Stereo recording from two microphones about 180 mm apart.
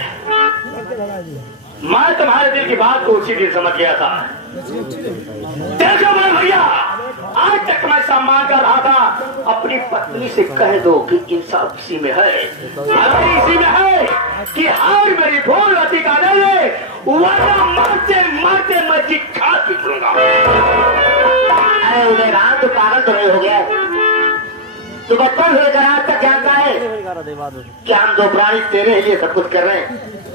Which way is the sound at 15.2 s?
35° right (ahead or behind).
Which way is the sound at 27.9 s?
40° right (ahead or behind).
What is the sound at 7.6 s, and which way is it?
A man's voice, 35° right (ahead or behind).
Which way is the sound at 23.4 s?
40° right (ahead or behind).